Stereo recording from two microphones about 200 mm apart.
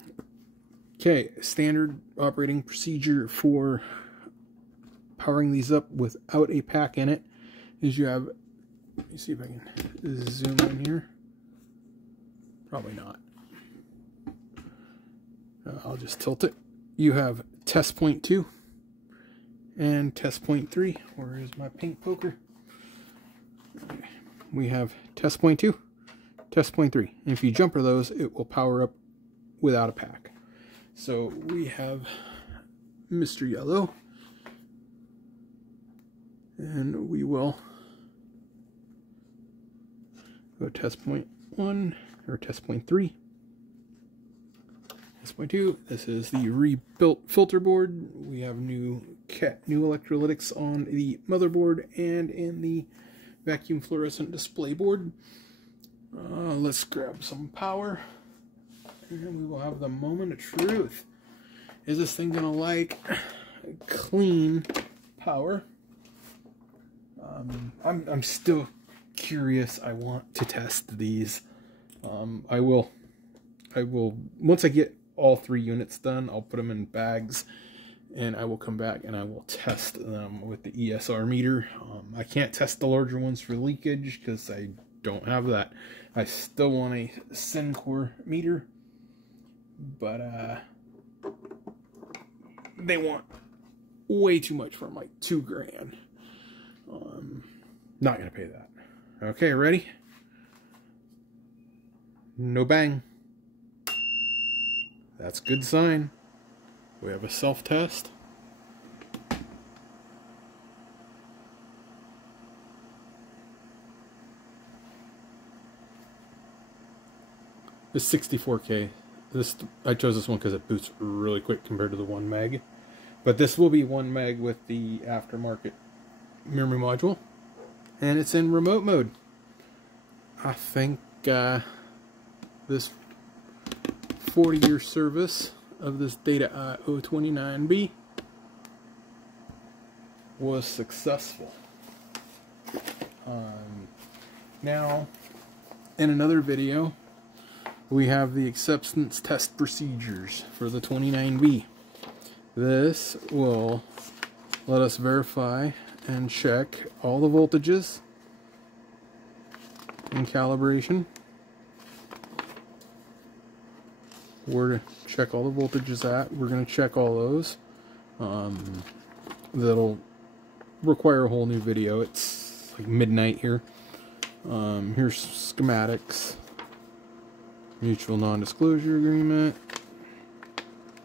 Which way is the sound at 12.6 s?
20° right (ahead or behind).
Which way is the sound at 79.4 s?
45° right (ahead or behind).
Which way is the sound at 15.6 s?
25° right (ahead or behind).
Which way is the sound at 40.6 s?
30° right (ahead or behind).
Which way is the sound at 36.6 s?
15° right (ahead or behind).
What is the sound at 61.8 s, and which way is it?
Speech, 30° left (ahead or behind).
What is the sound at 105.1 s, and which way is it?
Speech, 50° right (ahead or behind).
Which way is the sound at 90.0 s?
55° right (ahead or behind).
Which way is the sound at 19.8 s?
35° right (ahead or behind).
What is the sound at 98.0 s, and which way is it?
Speech, 50° right (ahead or behind).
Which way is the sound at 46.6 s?
55° right (ahead or behind).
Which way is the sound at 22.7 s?
35° right (ahead or behind).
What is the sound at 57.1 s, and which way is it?
Speech, 5° right (ahead or behind).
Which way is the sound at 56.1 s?
55° right (ahead or behind).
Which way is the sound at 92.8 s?
60° right (ahead or behind).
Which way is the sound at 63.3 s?
25° right (ahead or behind).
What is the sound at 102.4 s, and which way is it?
Speech, 50° right (ahead or behind).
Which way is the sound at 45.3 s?
40° right (ahead or behind).